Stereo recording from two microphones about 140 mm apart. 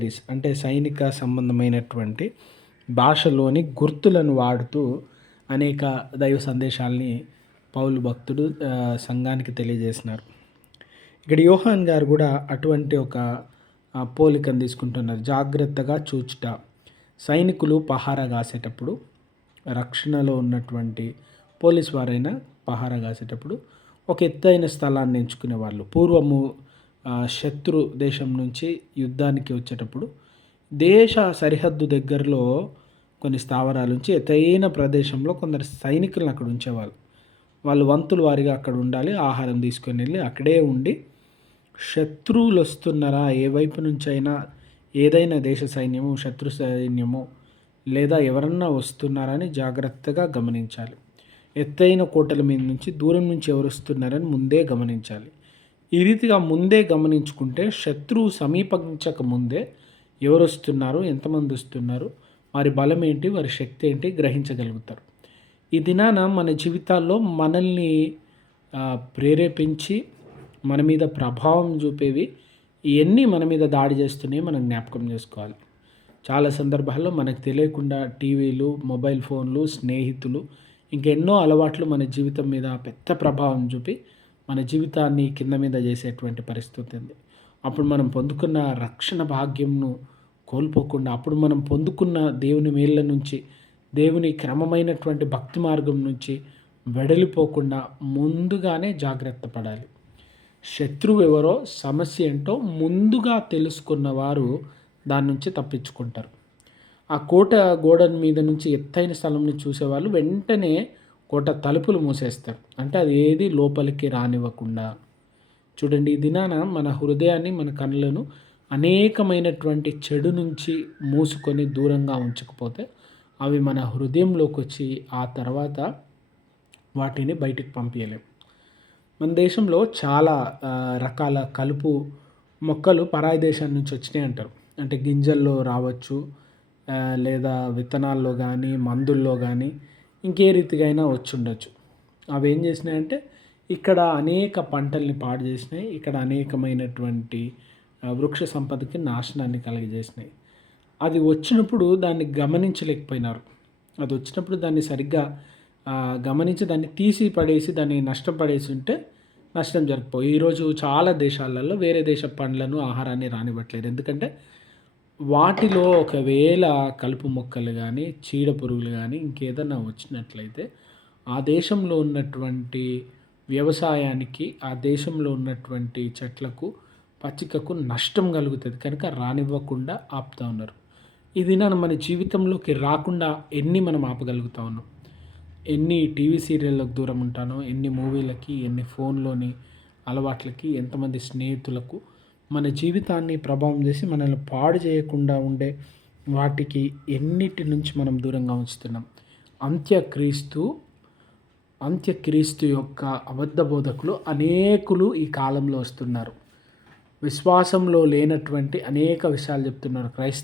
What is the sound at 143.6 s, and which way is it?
Speech, 20° left (ahead or behind).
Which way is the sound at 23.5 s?
40° left (ahead or behind).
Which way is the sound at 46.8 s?
45° left (ahead or behind).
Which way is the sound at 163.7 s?
45° left (ahead or behind).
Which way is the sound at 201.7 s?
35° left (ahead or behind).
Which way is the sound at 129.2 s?
40° left (ahead or behind).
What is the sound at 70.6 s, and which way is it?
Speech, 50° left (ahead or behind).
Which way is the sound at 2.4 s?
45° left (ahead or behind).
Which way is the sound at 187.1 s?
40° left (ahead or behind).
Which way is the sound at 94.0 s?
45° left (ahead or behind).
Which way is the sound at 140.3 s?
35° left (ahead or behind).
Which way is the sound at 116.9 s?
45° left (ahead or behind).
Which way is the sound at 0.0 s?
40° left (ahead or behind).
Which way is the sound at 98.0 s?
40° left (ahead or behind).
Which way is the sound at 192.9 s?
65° left (ahead or behind).